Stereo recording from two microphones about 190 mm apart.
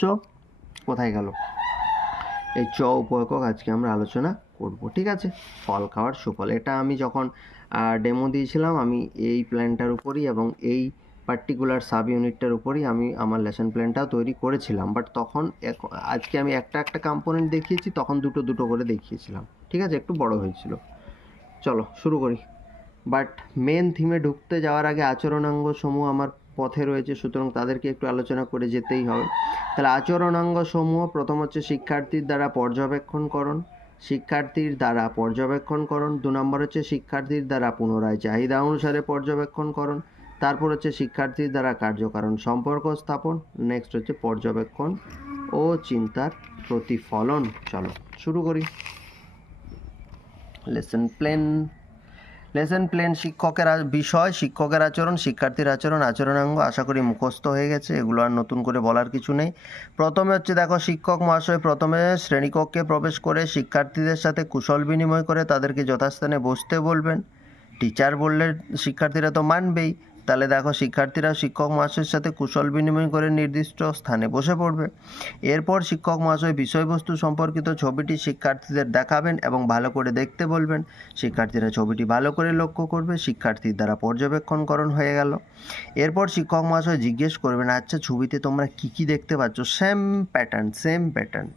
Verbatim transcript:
চ কোথায় গেল? এই চ উপএকক আজকে আমরা আলোচনা করব, ঠিক আছে? ফল খাওয়ার সুফল, এটা আমি যখন ডেমো দিয়েছিলাম আমি এই প্ল্যানটার উপরই এবং এই পার্টিকুলার সাব ইউনিটটার উপরই আমি আমার লেসন প্ল্যানটাও তৈরি করেছিলাম, বাট তখন আজকে আমি একটা একটা কম্পোনেন্ট দেখিয়েছি, তখন দুটো দুটো করে দেখিয়েছিলাম, ঠিক আছে? একটু বড় হয়েছিল। চলো শুরু করি। বাট মেন থিমে ঢুকতে যাওয়ার আগে আচরণাঙ্গ সমূহ আমার পথে রয়েছে, সুতরাং তাদেরকে একটু আলোচনা করে যেতেই হবে। তাহলে আচরণাঙ্গ সমূহ প্রথম হচ্ছে শিক্ষার্থীর দ্বারা পর্যবেক্ষণকরণ, শিক্ষার্থীর দ্বারা পর্যবেক্ষণকরণ। দু নম্বর হচ্ছে শিক্ষার্থীর দ্বারা পুনরায় চাহিদা অনুসারে পর্যবেক্ষণকরণ। তারপর হচ্ছে শিক্ষার্থীর দ্বারা কার্যকারণ সম্পর্ক স্থাপন। নেক্সট হচ্ছে পর্যবেক্ষণ ও চিন্তার প্রতিফলন। চলো শুরু করি। Lesson plan. লেসন প্ল্যান শিক্ষকের বিষয়, শিক্ষকের আচরণ, শিক্ষার্থীর আচরণ, আচরণাঙ্গ আশা করি মুখস্থ হয়ে গেছে, এগুলো আর নতুন করে বলার কিছু নেই। প্রথমে হচ্ছে দেখো, শিক্ষক মহাশয় প্রথমে শ্রেণীকক্ষে প্রবেশ করে শিক্ষার্থীদের সাথে কুশল বিনিময় করে তাদেরকে যথাস্থানে বসতে বলবেন। টিচার বললে শিক্ষার্থীরা তো মানবেই, তাহলে দেখো শিক্ষার্থীরা শিক্ষক মহাশয়ের সাথে কুশল বিনিময় করে নির্দিষ্ট স্থানে বসে পড়বে। এরপর শিক্ষক মহাশয় বিষয়বস্তু সম্পর্কিত ছবিটি শিক্ষার্থীদের দেখাবেন এবং ভালো করে দেখতে বলবেন। শিক্ষার্থীরা ছবিটি ভালো করে লক্ষ্য করবে, শিক্ষার্থীর দ্বারা পর্যবেক্ষণকরণ হয়ে গেল। এরপর শিক্ষক মহাশয় জিজ্ঞেস করবেন, আচ্ছা ছবিতে তোমরা কি কি দেখতে পাচ্ছ? Same pattern same pattern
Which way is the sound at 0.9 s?
Centre (ahead or behind).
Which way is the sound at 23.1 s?
Centre (ahead or behind).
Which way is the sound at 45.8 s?
Centre (ahead or behind).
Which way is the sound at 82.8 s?
10° left (ahead or behind).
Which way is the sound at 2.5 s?
Centre (ahead or behind).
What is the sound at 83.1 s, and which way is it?
Speech, centre (ahead or behind).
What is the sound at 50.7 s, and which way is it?
Speech, 5° right (ahead or behind).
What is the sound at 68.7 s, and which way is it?
Speech, centre (ahead or behind).